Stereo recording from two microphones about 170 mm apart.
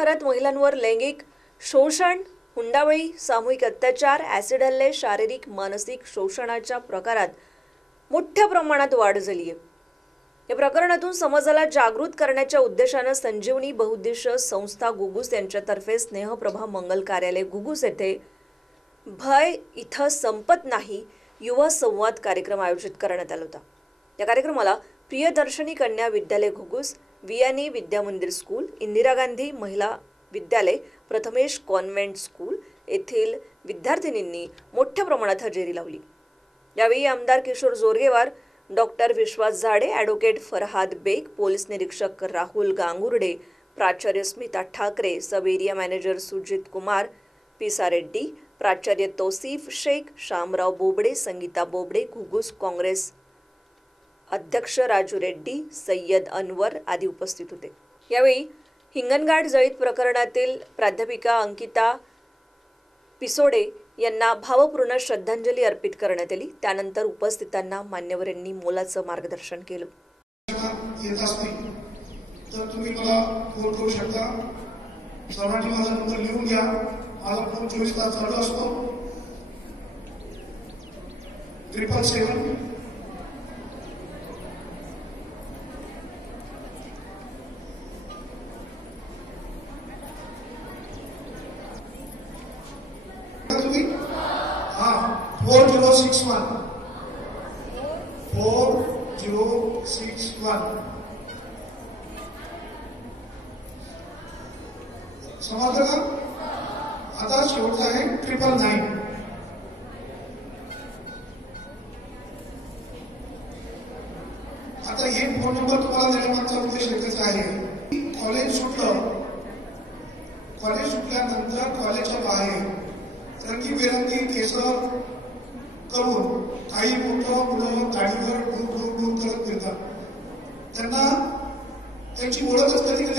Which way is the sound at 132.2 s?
40° right (ahead or behind).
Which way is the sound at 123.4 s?
40° right (ahead or behind).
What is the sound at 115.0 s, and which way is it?
Speech, 40° right (ahead or behind).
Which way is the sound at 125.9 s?
40° right (ahead or behind).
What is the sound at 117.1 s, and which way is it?
A woman's voice, 40° right (ahead or behind).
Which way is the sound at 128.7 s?
40° right (ahead or behind).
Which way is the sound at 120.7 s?
40° right (ahead or behind).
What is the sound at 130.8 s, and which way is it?
A woman's voice, 40° right (ahead or behind).